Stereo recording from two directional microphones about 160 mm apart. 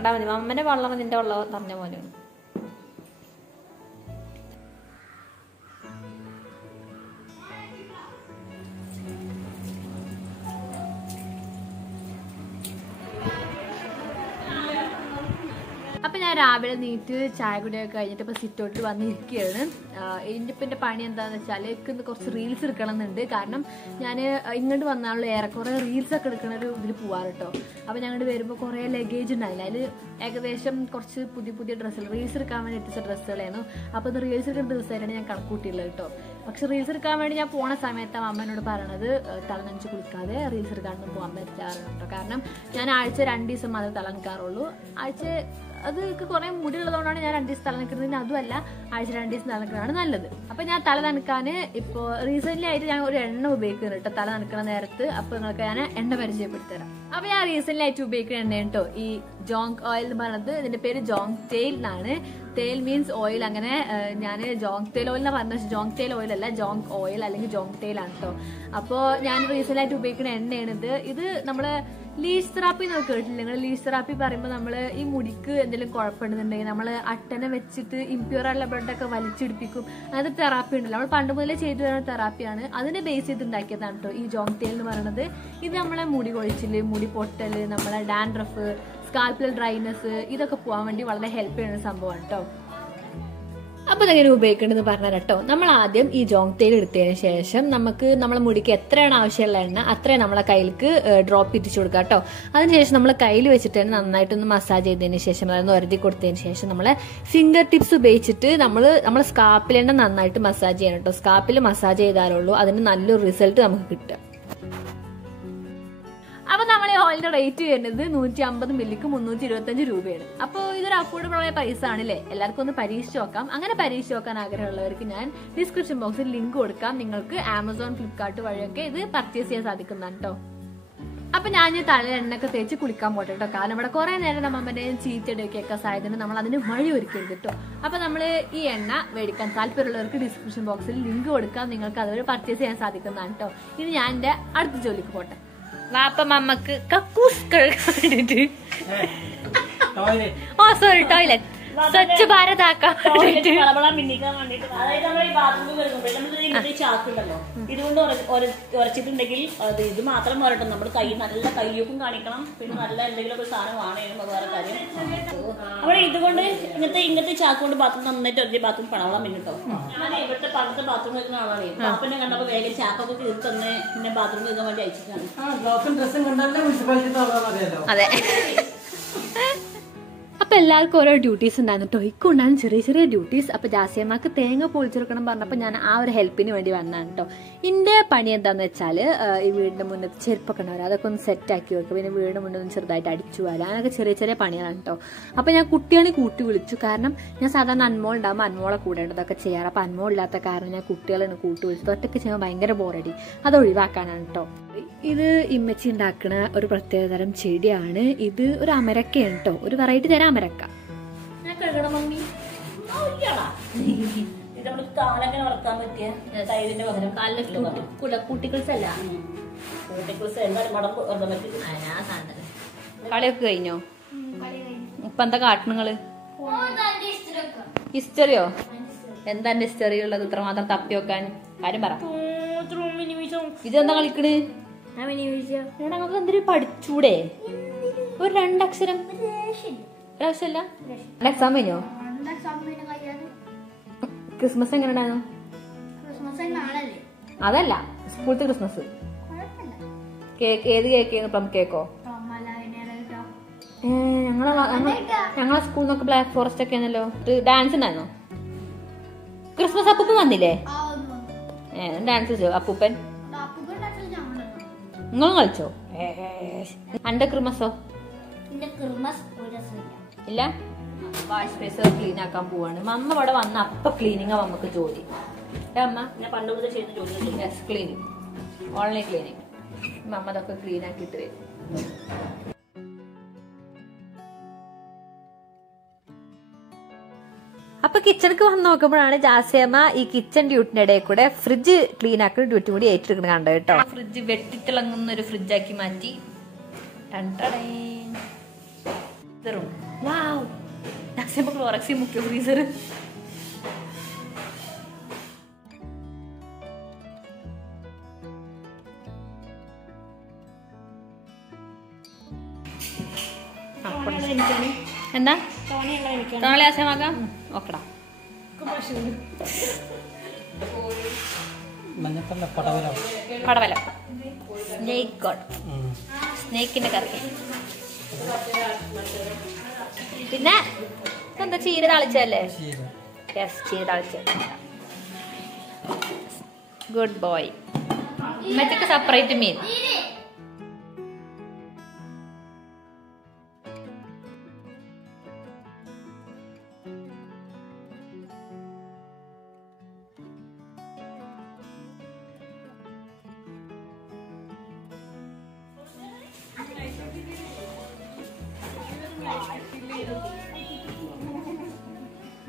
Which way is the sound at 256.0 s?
10° left (ahead or behind).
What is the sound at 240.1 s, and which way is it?
A woman's voice, centre (ahead or behind).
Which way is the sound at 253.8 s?
20° left (ahead or behind).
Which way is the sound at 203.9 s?
30° right (ahead or behind).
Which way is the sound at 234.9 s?
10° left (ahead or behind).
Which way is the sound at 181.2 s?
30° right (ahead or behind).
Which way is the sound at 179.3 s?
5° left (ahead or behind).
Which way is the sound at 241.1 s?
15° left (ahead or behind).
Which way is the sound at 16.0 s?
5° left (ahead or behind).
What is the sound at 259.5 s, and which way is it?
A woman's voice, 5° left (ahead or behind).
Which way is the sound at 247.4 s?
15° left (ahead or behind).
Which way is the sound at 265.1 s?
Centre (ahead or behind).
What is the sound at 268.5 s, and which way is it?
Music, 5° left (ahead or behind).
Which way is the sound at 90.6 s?
5° left (ahead or behind).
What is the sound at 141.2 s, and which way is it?
A woman's voice, 5° left (ahead or behind).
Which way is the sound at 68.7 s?
5° left (ahead or behind).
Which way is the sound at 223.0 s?
5° right (ahead or behind).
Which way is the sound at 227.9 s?
Centre (ahead or behind).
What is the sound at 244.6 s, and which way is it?
A woman's voice, 15° left (ahead or behind).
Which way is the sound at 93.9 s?
50° right (ahead or behind).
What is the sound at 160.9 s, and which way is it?
A woman's voice, 40° right (ahead or behind).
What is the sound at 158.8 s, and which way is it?
A woman's voice, 55° right (ahead or behind).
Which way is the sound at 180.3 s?
30° right (ahead or behind).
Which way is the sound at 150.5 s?
10° left (ahead or behind).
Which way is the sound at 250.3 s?
15° left (ahead or behind).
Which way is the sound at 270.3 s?
Centre (ahead or behind).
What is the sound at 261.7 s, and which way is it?
A woman's voice, centre (ahead or behind).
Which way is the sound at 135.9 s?
5° left (ahead or behind).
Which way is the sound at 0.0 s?
15° left (ahead or behind).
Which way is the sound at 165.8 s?
50° right (ahead or behind).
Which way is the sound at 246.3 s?
Centre (ahead or behind).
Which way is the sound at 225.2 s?
5° right (ahead or behind).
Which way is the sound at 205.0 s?
50° right (ahead or behind).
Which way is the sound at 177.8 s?
5° left (ahead or behind).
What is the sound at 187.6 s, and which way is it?
A woman's voice, 20° right (ahead or behind).